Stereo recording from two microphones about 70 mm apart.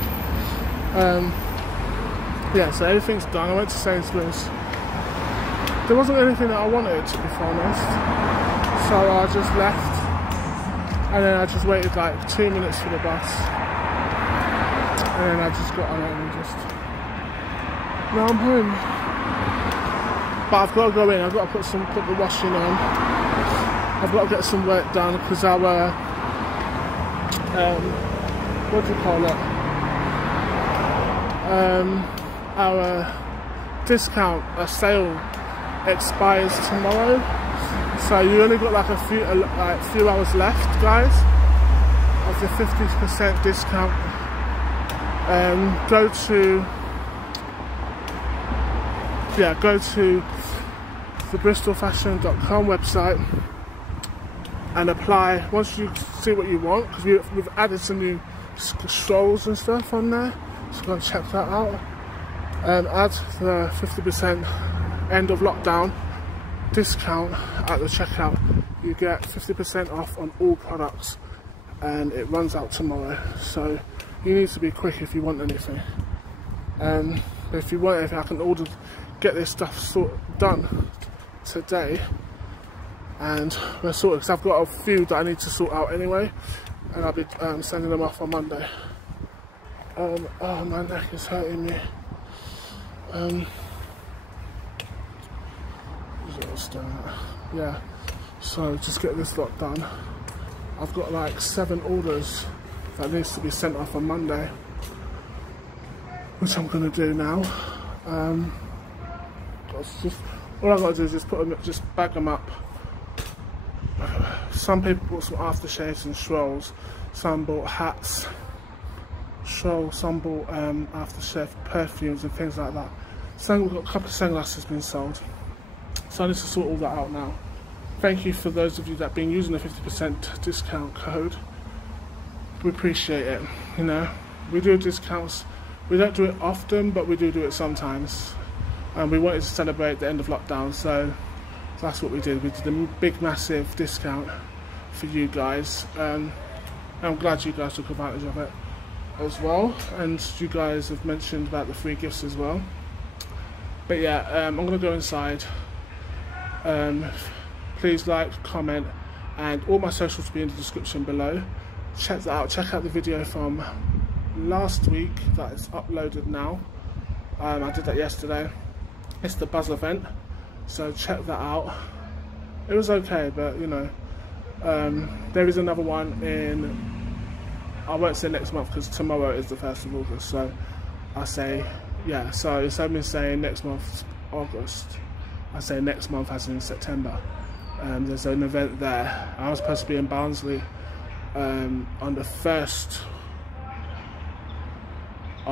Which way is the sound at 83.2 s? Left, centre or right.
Right.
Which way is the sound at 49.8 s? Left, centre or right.
Right.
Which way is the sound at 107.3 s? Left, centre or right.
Right.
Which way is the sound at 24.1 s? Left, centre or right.
Right.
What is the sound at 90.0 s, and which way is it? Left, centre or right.
Speech, right.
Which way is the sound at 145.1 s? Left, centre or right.
Right.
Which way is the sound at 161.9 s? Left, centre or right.
Right.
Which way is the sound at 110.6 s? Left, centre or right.
Right.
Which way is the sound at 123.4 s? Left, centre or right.
Right.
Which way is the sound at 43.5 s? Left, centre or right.
Right.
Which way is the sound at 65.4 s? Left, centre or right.
Right.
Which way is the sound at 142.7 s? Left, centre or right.
Right.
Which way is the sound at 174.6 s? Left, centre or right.
Right.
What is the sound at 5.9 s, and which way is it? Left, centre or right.
Speech, right.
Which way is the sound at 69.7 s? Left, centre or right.
Right.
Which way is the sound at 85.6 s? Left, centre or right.
Right.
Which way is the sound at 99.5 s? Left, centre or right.
Right.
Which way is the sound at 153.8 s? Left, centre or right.
Right.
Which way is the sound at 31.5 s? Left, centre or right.
Right.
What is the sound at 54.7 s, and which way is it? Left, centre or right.
Speech, right.